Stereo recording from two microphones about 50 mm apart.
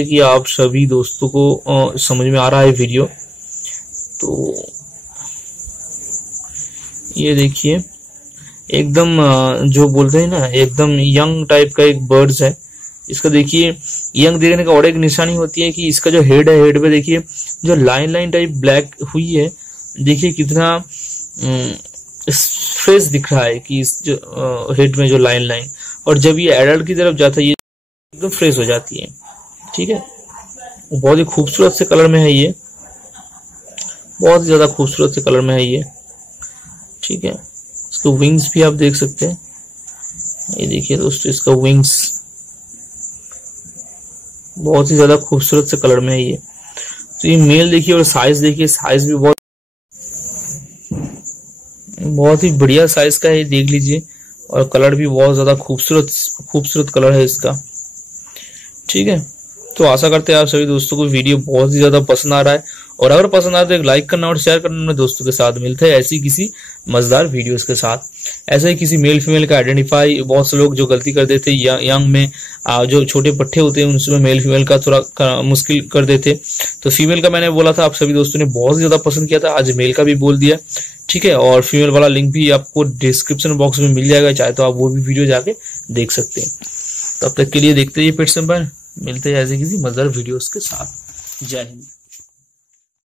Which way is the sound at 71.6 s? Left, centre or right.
Centre.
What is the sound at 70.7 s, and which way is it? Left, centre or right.
Speech, centre.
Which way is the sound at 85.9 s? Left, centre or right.
Right.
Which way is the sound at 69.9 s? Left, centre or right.
Right.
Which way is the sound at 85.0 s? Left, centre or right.
Centre.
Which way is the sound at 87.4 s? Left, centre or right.
Centre.